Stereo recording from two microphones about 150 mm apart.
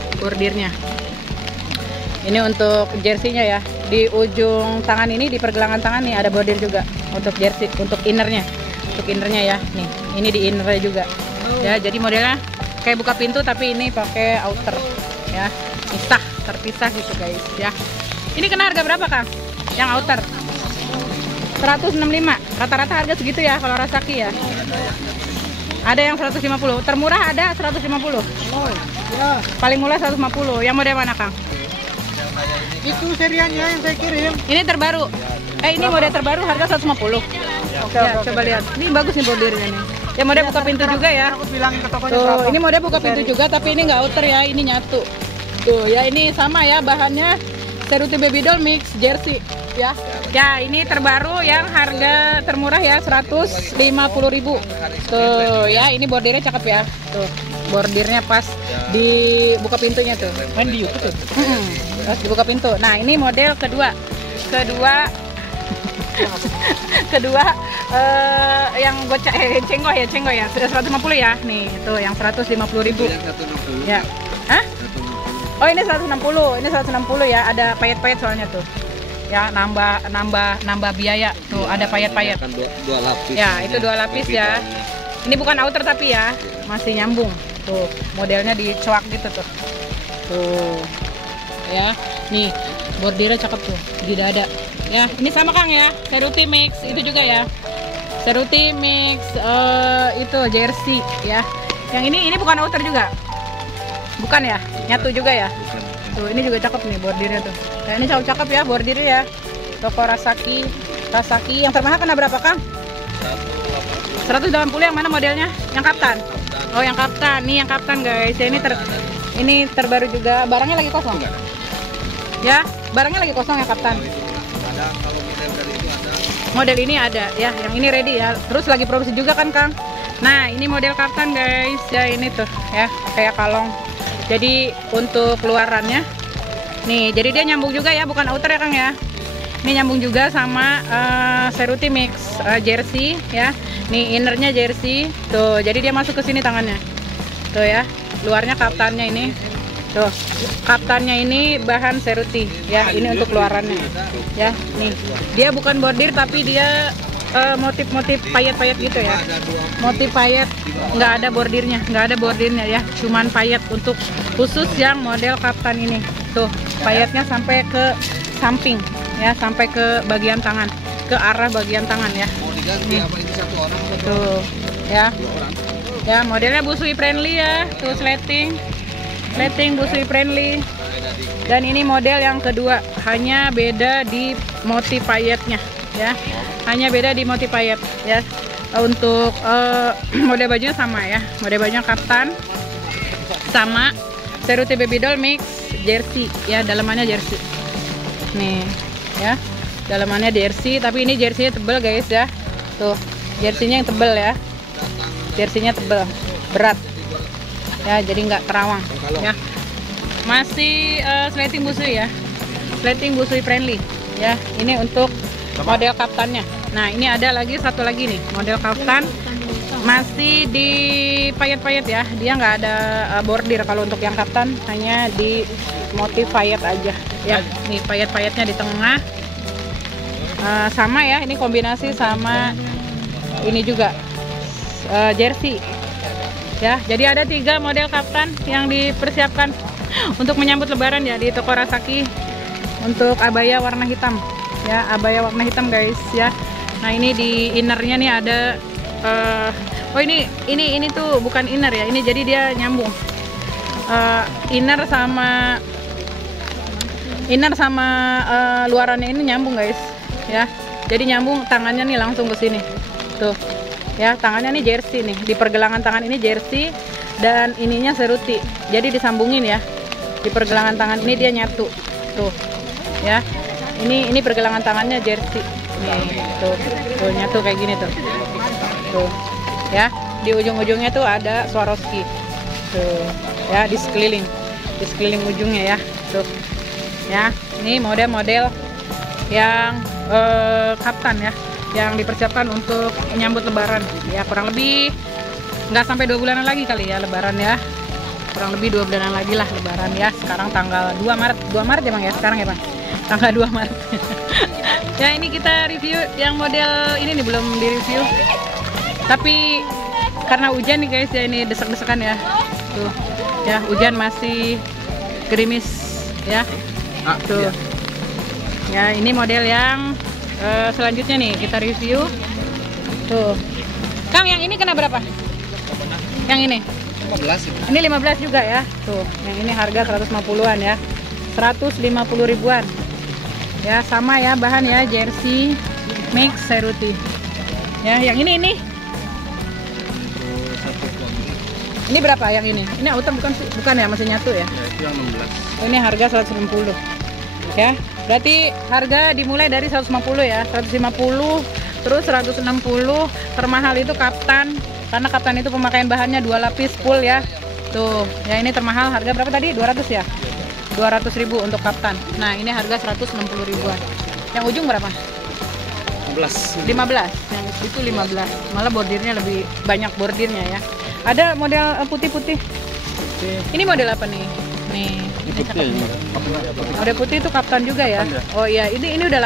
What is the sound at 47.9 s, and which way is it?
Speech, 30° right (ahead or behind).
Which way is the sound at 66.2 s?
15° left (ahead or behind).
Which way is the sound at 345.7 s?
40° right (ahead or behind).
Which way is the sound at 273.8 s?
10° left (ahead or behind).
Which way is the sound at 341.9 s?
20° right (ahead or behind).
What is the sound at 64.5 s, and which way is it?
Speech, 15° left (ahead or behind).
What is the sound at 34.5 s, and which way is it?
Speech, centre (ahead or behind).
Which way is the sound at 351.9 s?
10° right (ahead or behind).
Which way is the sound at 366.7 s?
10° left (ahead or behind).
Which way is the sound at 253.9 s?
20° left (ahead or behind).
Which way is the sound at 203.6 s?
Centre (ahead or behind).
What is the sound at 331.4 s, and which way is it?
Speech, 15° right (ahead or behind).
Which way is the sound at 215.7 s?
5° right (ahead or behind).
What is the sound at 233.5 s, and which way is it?
Music, 5° right (ahead or behind).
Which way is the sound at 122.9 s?
25° right (ahead or behind).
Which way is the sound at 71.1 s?
10° left (ahead or behind).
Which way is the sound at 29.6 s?
10° left (ahead or behind).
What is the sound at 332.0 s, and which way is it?
Speech, 15° right (ahead or behind).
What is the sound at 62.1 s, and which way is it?
A woman's voice, 25° right (ahead or behind).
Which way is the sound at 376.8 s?
10° right (ahead or behind).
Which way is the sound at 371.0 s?
15° right (ahead or behind).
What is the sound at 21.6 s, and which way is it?
Speech, 15° left (ahead or behind).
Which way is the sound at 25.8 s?
5° left (ahead or behind).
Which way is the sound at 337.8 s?
40° right (ahead or behind).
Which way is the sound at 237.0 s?
10° left (ahead or behind).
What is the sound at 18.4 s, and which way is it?
Speech, centre (ahead or behind).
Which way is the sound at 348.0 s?
35° right (ahead or behind).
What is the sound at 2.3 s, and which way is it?
Speech, centre (ahead or behind).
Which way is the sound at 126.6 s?
5° right (ahead or behind).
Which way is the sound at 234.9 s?
5° right (ahead or behind).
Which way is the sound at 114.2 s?
5° left (ahead or behind).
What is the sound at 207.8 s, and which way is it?
Speech, centre (ahead or behind).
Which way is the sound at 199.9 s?
Centre (ahead or behind).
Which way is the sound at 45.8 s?
35° right (ahead or behind).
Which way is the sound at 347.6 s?
50° right (ahead or behind).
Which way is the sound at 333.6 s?
20° right (ahead or behind).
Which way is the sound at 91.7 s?
35° left (ahead or behind).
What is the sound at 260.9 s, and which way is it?
Speech, 5° left (ahead or behind).